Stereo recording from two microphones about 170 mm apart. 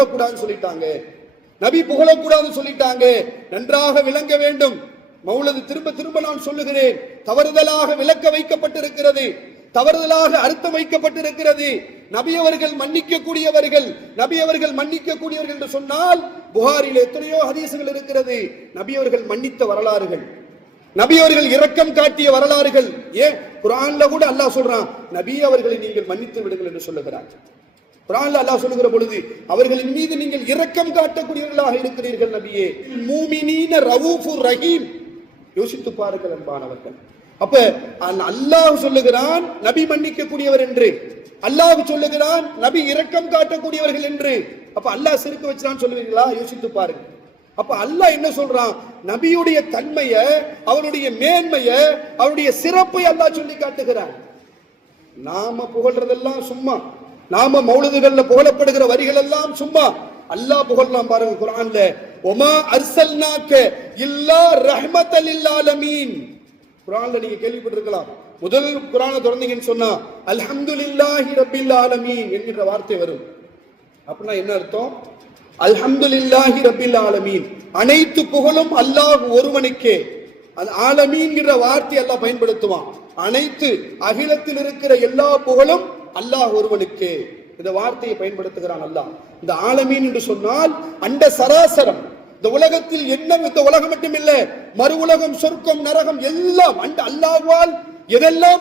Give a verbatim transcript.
கூடாதுன்னு சொல்லிட்டாங்க, நபி புகழக்கூடாதுன்னு சொல்லிட்டாங்க. நன்றாக விளங்க வேண்டும். மௌலது திரும்ப திரும்ப நான் சொல்லுகிறேன், தவறுதலாக விளக்க வைக்கப்பட்டிருக்கிறது, தவறுதலாக அர்த்தம் வைக்கப்பட்டிருக்கிறது. நபி அவர்கள் மன்னிக்க கூடியவர்கள், நபி அவர்கள் மன்னிக்க கூடியவர்கள் என்று சொன்னால் புகாரில் எத்தனையோ ஹதீசுகள் இருக்கிறது. நபி அவர்கள் மன்னித்த வரலாறுகள், நபி அவர்கள் இரக்கம் காட்டிய வரலாறுகள். ஏன் குர்ஆன்ல கூட அல்லாஹ் சொல்றான், நபி அவர்களை நீங்கள் மன்னித்து விடுங்கள் என்று சொல்லுகிறார். குர்ஆன்ல அல்லாஹ் சொல்லுகிற பொழுது அவர்களின் மீது நீங்கள் இரக்கம் காட்டக்கூடியவர்களாக இருக்கிறீர்கள் நபியே. மூமினீன ரவூஃபுர் ரஹீம். யோசித்து பாருங்கள் அன்பானவர்கள். அப்ப அல்லாஹ் சொல்லுகிறான் நபி மன்னிக்க கூடியவர் என்று, அல்லாஹ் சொல்லுகிறான் நபி இரக்கம் காட்டக்கூடியவர்கள் என்று. அப்ப அல்லாஹ் சிறுக்கு வச்சான்னு சொல்லுவீங்களா? யோசித்து பாருங்க. அப்ப அல்லாஹ் என்ன சொல்றான்? நபியுடைய தன்மைய, அவருடைய மேன்மைய, அவருடைய சிறப்பை அல்லாஹ் சொல்லி காட்டுகிறான். நாம புகழ்றதெல்லாம் சும்மா, நாம மௌலிதுகள்ல புகழப்படுகிற வரிகள் எல்லாம் சும்மா. அல்லாஹ் புகழலாம் பாருங்க குர்ஆன்ல, ஒமா அர்சல்னாக இல்லா ரஹ்மத்தல் லில் ஆலமீன். குர்ஆன்ல நீங்க கேள்விப்பட்டிருக்கலாம். முதல் குர்ஆனை திறந்தீங்கன்னு சொன்னா அல்ஹம்துலில்லாஹி ரப்பில் ஆலமீன் என்கிற வார்த்தை வரும். அப்படின்னா என்ன அர்த்தம்? அல்ஹம்துலில்லாஹி ரப்பில் ஆலமீன், அனைத்து புகழும் அல்லாஹ் ஒருவனுக்கே. அது ஆலமீன்கிற வார்த்தை அல்லாஹ் பயன்படுத்துவான். அனைத்து அகிலத்தில் இருக்கிற எல்லா புகழும் அல்லாஹ் ஒருவனுக்கே இந்த வார்த்தையை பயன்படுத்துகிறான் அல்லாஹ். இந்த ஆலமீன் என்று சொன்னால் அண்ட சராசரம், இந்த உலகத்தில் என்ன, இந்த உலகம் மட்டும் இல்ல, மறு உலகம், சொர்க்கம், நரகம் எல்லாம் அண்ட அல்லாஹ்வால் எதெல்லாம்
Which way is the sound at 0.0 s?
25° left (ahead or behind).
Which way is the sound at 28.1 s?
20° left (ahead or behind).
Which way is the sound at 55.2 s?
20° left (ahead or behind).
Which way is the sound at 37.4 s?
20° left (ahead or behind).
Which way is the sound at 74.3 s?
20° left (ahead or behind).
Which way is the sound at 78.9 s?
20° left (ahead or behind).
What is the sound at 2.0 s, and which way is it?
Speech, 20° left (ahead or behind).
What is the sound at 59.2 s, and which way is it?
A man's voice, 20° left (ahead or behind).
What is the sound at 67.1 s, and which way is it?
A man's voice, 20° left (ahead or behind).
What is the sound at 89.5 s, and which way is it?
A man's voice, 25° left (ahead or behind).